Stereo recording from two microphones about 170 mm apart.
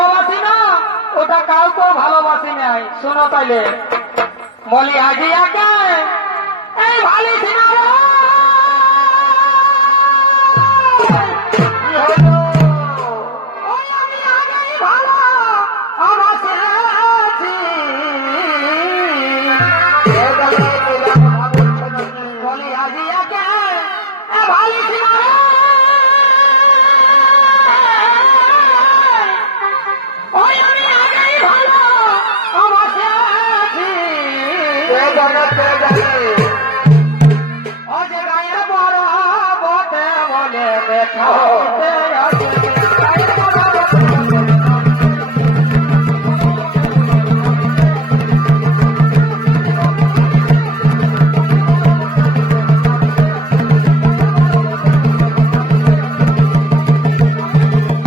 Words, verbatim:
ভালোবাসি না ওটা কাউকে ভালোবাসি নাই। শোনো তাইলে বলি হাজিয়াকে এই ভালিছি না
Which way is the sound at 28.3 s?
35° left (ahead or behind).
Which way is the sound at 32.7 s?
30° left (ahead or behind).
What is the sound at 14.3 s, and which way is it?
Music, 20° left (ahead or behind).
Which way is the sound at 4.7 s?
30° left (ahead or behind).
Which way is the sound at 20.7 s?
20° left (ahead or behind).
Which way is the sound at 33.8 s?
20° left (ahead or behind).